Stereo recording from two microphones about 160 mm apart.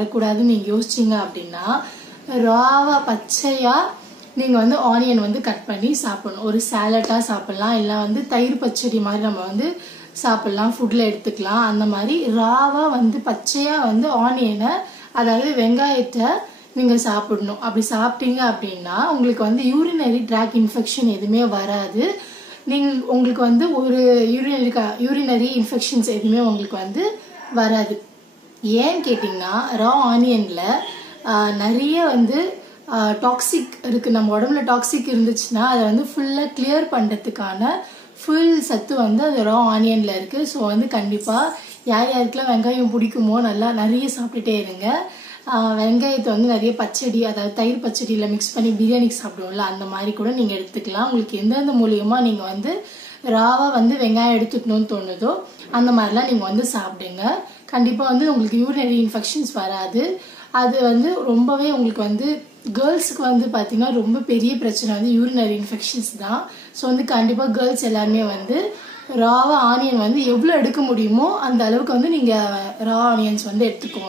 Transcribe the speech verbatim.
கூடாதுன்னு நீங்க யோசிச்சீங்க அப்படின்னா ராவா பச்சையா நீங்க வந்து ஆனியன் வந்து கட் பண்ணி சாப்பிடணும். ஒரு சாலட்டா சாப்பிடலாம், இல்ல வந்து தயிர் பச்சடி மாதிரி நம்ம வந்து சாப்பிடலாம், ஃபுட்ல எடுத்துக்கலாம். அந்த மாதிரி ராவா வந்து பச்சையா வந்து ஆனியனை அதாவது வெங்காயத்தை நீங்க சாப்பிடணும். அப்படி சாப்பிட்டீங்க அப்படின்னா உங்களுக்கு வந்து யூரினரி ட்ராக் இன்ஃபெக்ஷன் எதுவுமே வராது. நீங்க உங்களுக்கு வந்து ஒரு யூரினரி யூரினரி இன்ஃபெக்ஷன்ஸ் எதுவுமே உங்களுக்கு வந்து வராது. ஏன்னு கேட்டீங்கன்னா ரா ஆனியன்ல நிறைய வந்து டாக்ஸிக் இருக்கு. நம்ம உடம்புல டாக்ஸிக் இருந்துச்சுன்னா அதை வந்து ஃபுல்லா கிளியர் பண்றதுக்கான ஃபுல் சத்து வந்து அது ரா ஆனியன்ல இருக்கு. ஸோ வந்து கண்டிப்பா யார் யாருக்கெல்லாம் வெங்காயம் பிடிக்குமோ நல்லா நிறைய சாப்பிட்டுட்டே இருங்க. வெங்காயத்தை வந்து நிறைய பச்சடி அதாவது தயிர் பச்சடியில மிக்ஸ் பண்ணி பிரியாணிக்கு சாப்பிடுவோம்ல அந்த மாதிரி கூட நீங்க எடுத்துக்கலாம். உங்களுக்கு எந்தெந்த மூலியமா நீங்க வந்து ராவா வந்து வெங்காயம் எடுத்துக்கணும்னு தோணுதோ அந்த மாதிரிலாம் நீங்க வந்து சாப்பிடுங்க. கண்டிப்பா வந்து உங்களுக்கு யூரினரி இன்ஃபெக்ஷன்ஸ் வராது. அது வந்து ரொம்பவே உங்களுக்கு வந்து கேர்ள்ஸுக்கு வந்து பாத்தீங்கன்னா ரொம்ப பெரிய பிரச்சனை வந்து யூரினரி இன்ஃபெக்ஷன்ஸ் தான். ஸோ வந்து கண்டிப்பா கேர்ள்ஸ் எல்லாருமே வந்து ராவா ஆனியன் வந்து எவ்வளவு எடுக்க முடியுமோ அந்த அளவுக்கு வந்து நீங்க ரா ஆனியன்ஸ் வந்து எடுத்துக்கோங்க.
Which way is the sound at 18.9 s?
20° right (ahead or behind).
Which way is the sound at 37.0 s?
20° right (ahead or behind).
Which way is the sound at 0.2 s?
15° right (ahead or behind).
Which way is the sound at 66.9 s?
15° right (ahead or behind).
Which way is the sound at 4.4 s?
15° right (ahead or behind).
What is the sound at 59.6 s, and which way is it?
A woman's voice, 15° right (ahead or behind).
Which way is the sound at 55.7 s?
20° right (ahead or behind).